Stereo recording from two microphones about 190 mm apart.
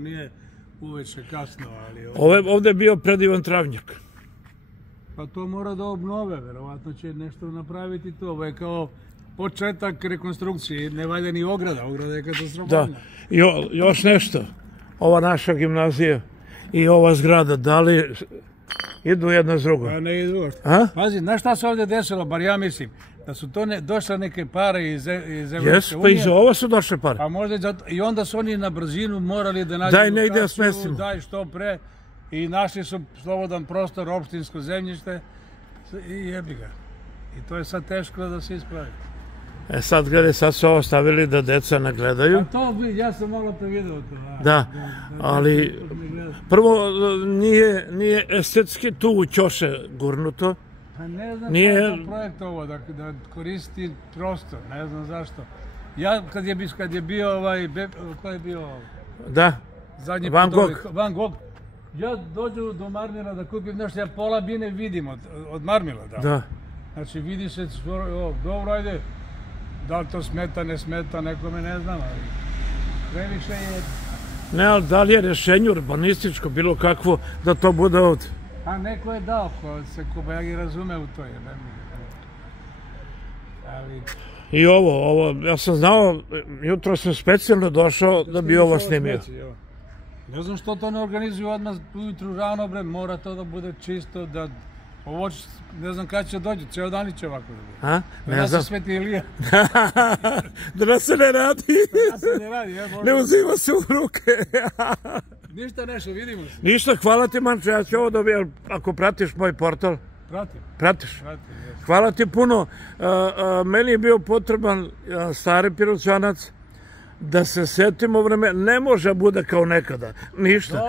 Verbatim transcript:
Nije uveče kasno, ali... Ovdje... Ovdje je bio predivan travnjak. Pa to mora da obnove, verovatno će nešto napraviti to. Ovo je kao početak rekonstrukcije, ne valja ni ograda, ograda je katastrofalna. Da, jo, još nešto. Ova naša gimnazija i ova zgrada, da li idu jedna s drugom? Pa ne idu. Pazi, znaš šta se ovdje desilo, bar ja mislim, da su to ne, došle neke pare iz, iz Evropske yes, unije. Pa i za ovo su došle pare. A možda zato, i onda su oni na brzinu morali da nađu daj negdje smestimo. Daj što pre i našli su slobodan prostor, opštinsko zemljište i jebi ga. I to je sad teško da se ispravi. E sad gledaj, sad su ovo stavili da deca ne gledaju. A to bi, ja sam malo to vidio to. A, da, da, da, ali prvo nije, nije estetski tu u ćoše gurnuto. Pa ne znam nije... kako je projekt ovo, da, da koristi prostor, ne znam zašto. Ja kad je, kad je bio ovaj, be, ko je bio da, zadnji Van Gogh. Van Gogh. Ja dođu do Marmila da kupim nešto, ja pola bine vidim od, od Marmila. Da. da. Znači vidi se, o, dobro, ajde, da li to smeta, ne smeta, nekome ne znam, ali previše je... Ne, ali da li je rješenje urbanističko bilo kakvo da to bude ovdje? A neko je dao, ko se Kobajagi razume u to, je, ne ali... I ovo, ovo, ja sam znao, jutro sam specijalno došao da bi ovo snimio. Ne znam što to ne organizuju odmah ujutru rano, bre, mora to da bude čisto, da... Ovo, ne znam kada će dođe, ceo dan će ovako da bude. A? Ne da znam. Da se Sveti Ilija. Da nas se ne radi. Da nas se ne radi, ja možda. Ne uzima se u ruke. Ništa nešto, vidimo se. Ništa, hvala ti, Manče, ja ću ovo dobiti, ako pratiš moj portal. Pratim. Pratiš? Pratim, jes. Hvala ti puno. Meni je bio potreban stari Piroćanac da se setimo vreme. Ne može bude kao nekada. Ništa.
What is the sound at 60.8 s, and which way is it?
A man's voice, 5° left (ahead or behind).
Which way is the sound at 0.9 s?
25° left (ahead or behind).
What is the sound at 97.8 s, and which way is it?
Speech, 20° left (ahead or behind).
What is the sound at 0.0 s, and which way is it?
A man's voice, 75° left (ahead or behind).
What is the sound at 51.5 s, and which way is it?
Speech, 30° left (ahead or behind).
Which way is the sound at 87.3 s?
20° left (ahead or behind).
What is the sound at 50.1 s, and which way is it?
Speech, 15° left (ahead or behind).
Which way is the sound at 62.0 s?
10° right (ahead or behind).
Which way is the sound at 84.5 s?
40° left (ahead or behind).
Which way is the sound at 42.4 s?
45° right (ahead or behind).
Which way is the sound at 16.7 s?
40° left (ahead or behind).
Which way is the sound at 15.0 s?
20° left (ahead or behind).